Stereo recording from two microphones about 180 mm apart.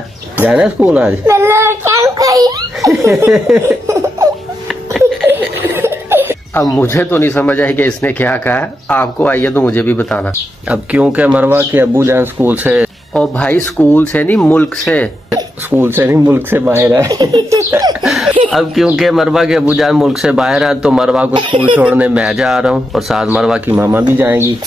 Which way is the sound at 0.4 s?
10° right (ahead or behind).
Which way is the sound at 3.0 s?
15° right (ahead or behind).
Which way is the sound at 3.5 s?
15° right (ahead or behind).